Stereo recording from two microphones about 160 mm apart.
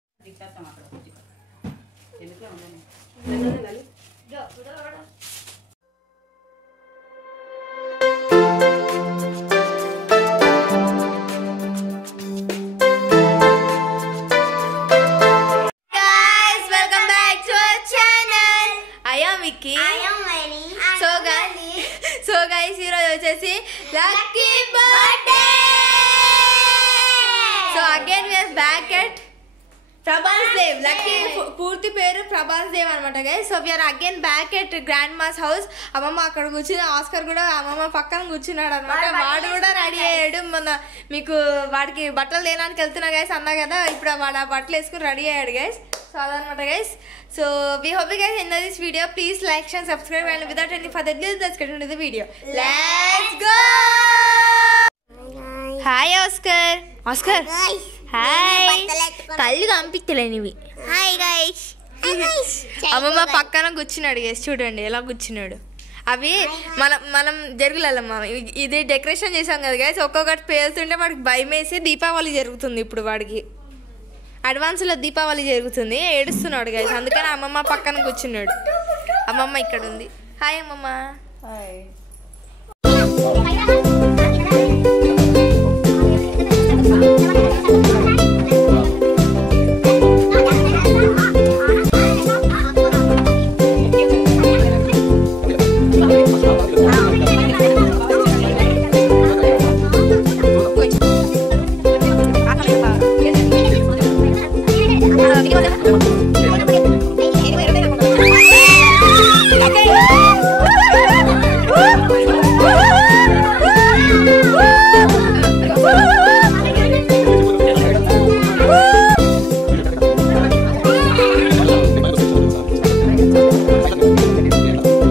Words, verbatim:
దిక్కేస్తాం అక్కడ కొద్దిగా ఎందుకే ఉండని సో గైస్ ఈరోజు వచ్చేసి lucky birthday. So again we are back at Prabhas Dev. Lucky పూర్తి పేరు ప్రభాస్ దేవ్ అనమాట guys. So we are again back at grand mass house. అమ్మమ్మ అక్కడ కూర్చుని ఆస్కర్ కూడా అమ్మమ్మ పక్కన కూర్చున్నాడు అనమాట. వాడు కూడా రెడీ అయ్యాడు. మొన్న మీకు వాడికి బట్టలు లేనానికి వెళ్తున్నా గైస్ అన్నా కదా, ఇప్పుడు వాడు ఆ బట్టలు వేసుకుని రెడీ అయ్యాడు గైస్. సో అదనమాట guys. So we hope you guys enjoy this video. Please like, share, subscribe, and without any further ado, let's get into the video. Let's go. Hi Oscar. Oscar. Hi. Tallu kampittalenivi. Hi guys. Hi guys. Amma pakkana kuchinadu guys, chudandi ela kuchinadu. అవి మనం మనం జరుగులమ్మా ఇది decoration చేసాం కదా guys. ఒక్కొక్కటి పేలుతుంటే వాడికి భయం వేసి దీపావళి జరుగుతుంది. ఇప్పుడు వాడికి అడ్వాన్స్లో దీపావళి జరుగుతుంది. ఏడుస్తున్నాడు గైస్, అందుకని అమ్మమ్మ పక్కన కూర్చున్నాడు. అమ్మమ్మ ఇక్కడ ఉంది. హాయ్ అమ్మమ్మ. హాయ్.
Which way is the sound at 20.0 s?
15° left (ahead or behind).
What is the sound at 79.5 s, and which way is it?
A woman's voice, centre (ahead or behind).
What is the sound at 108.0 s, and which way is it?
Music, centre (ahead or behind).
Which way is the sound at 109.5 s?
45° left (ahead or behind).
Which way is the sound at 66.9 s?
10° right (ahead or behind).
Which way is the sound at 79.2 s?
10° left (ahead or behind).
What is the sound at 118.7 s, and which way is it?
Music, 10° left (ahead or behind).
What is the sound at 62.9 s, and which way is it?
A woman's voice, 5° left (ahead or behind).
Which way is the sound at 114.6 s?
5° left (ahead or behind).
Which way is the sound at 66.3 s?
20° left (ahead or behind).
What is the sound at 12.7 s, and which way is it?
Music, centre (ahead or behind).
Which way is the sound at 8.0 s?
Centre (ahead or behind).